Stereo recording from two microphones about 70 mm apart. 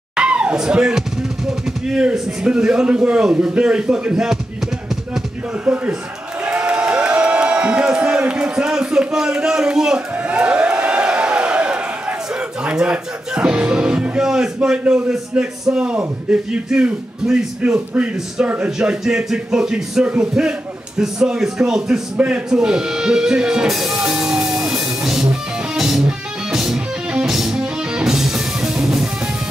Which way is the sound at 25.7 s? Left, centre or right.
Centre.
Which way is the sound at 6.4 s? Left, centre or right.
Centre.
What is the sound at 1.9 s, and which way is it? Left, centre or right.
A man's voice, centre.